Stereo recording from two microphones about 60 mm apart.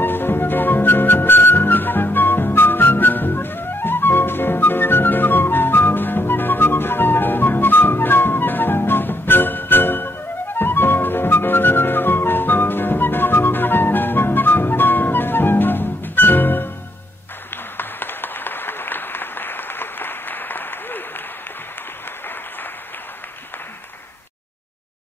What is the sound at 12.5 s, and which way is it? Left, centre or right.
Music, left.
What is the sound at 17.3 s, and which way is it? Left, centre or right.
Applause, left.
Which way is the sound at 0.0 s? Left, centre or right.
Left.